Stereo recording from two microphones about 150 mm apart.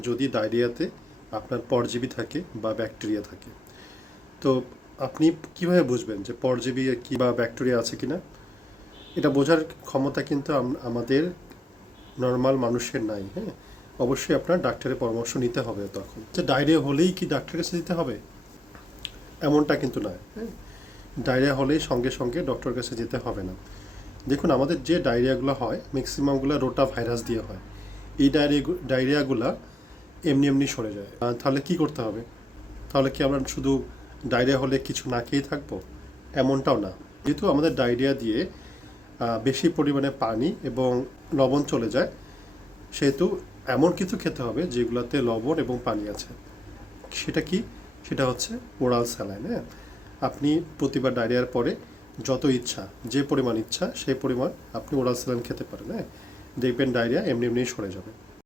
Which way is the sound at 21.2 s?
20° right (ahead or behind).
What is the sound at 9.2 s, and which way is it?
Speech, 20° right (ahead or behind).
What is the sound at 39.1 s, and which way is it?
Speech, 20° right (ahead or behind).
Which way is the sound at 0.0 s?
20° right (ahead or behind).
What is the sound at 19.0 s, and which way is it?
Finger snapping, 20° right (ahead or behind).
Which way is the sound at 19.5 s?
20° right (ahead or behind).